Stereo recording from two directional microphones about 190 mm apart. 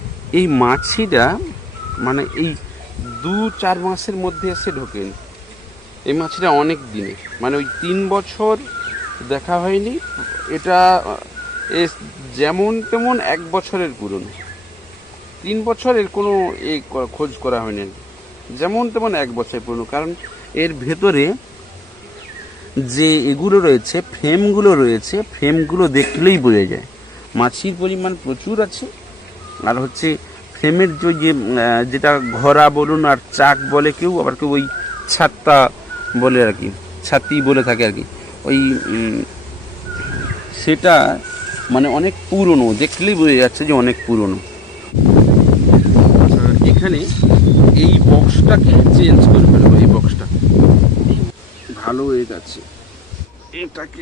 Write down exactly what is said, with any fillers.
এই মাছিরা মানে এই দু চার মাসের মধ্যে এসে ঢোকেন। এই মাছিরা অনেক দিনে, মানে ওই তিন বছর দেখা হয়নি, এটা যেমন তেমন এক বছরের পুরনো। তিন বছর এর কোনো এই খোঁজ করা হয়নি, যেমন তেমন এক বছর পুরনো। কারণ এর ভেতরে যে এগুলো রয়েছে, ফ্রেমগুলো রয়েছে, ফ্রেমগুলো দেখলেই বোঝা যায় মাছির পরিমাণ প্রচুর আছে। আর হচ্ছে ফ্রেমের যে যেটা ঘোড়া বলুন আর চাক বলে কেউ, আবার কেউ ওই ছাত্তা বলে আর কি, ছাতি বলে থাকে আর কি, ওই সেটা মানে অনেক পুরনো, দেখলেই বোঝা যাচ্ছে যে অনেক পুরনো। এখানে এই বক্সটাকে চেঞ্জ করে ফেলবো, এই বক্সটা ভালো হয়ে গেছে, এটাকে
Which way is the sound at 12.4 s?
5° left (ahead or behind).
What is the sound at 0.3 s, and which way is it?
Speech, 10° left (ahead or behind).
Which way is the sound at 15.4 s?
5° left (ahead or behind).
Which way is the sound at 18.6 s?
15° left (ahead or behind).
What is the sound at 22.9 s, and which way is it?
A man's voice, 20° left (ahead or behind).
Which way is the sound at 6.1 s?
Centre (ahead or behind).